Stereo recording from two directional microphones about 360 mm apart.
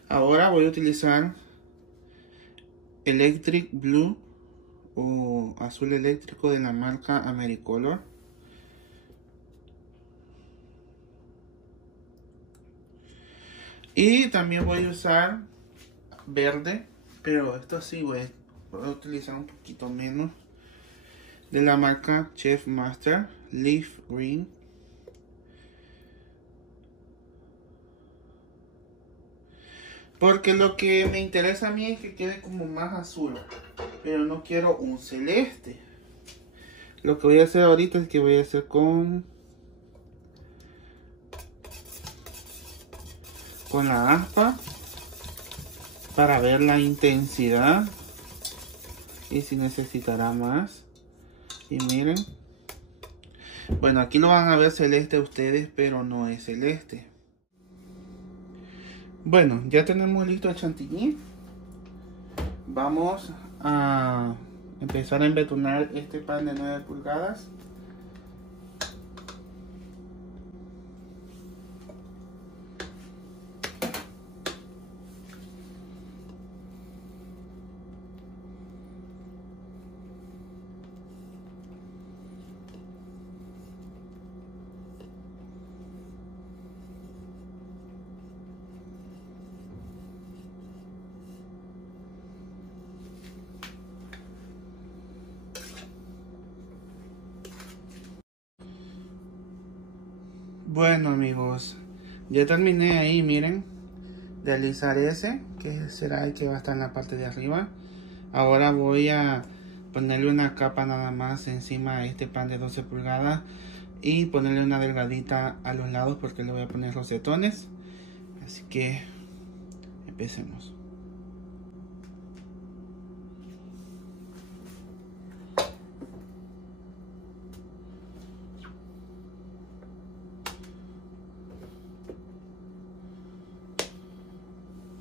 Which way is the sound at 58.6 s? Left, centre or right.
Centre.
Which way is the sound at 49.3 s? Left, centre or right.
Centre.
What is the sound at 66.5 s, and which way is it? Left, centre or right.
Speech, centre.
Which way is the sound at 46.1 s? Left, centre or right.
Centre.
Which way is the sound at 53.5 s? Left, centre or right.
Centre.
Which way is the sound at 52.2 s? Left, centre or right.
Centre.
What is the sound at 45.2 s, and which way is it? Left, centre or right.
Water, centre.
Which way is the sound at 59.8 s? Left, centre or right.
Centre.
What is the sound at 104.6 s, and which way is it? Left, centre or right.
Speech, centre.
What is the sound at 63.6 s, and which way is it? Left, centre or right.
Speech, centre.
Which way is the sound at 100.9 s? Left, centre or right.
Centre.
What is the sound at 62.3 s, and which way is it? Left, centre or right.
Music, centre.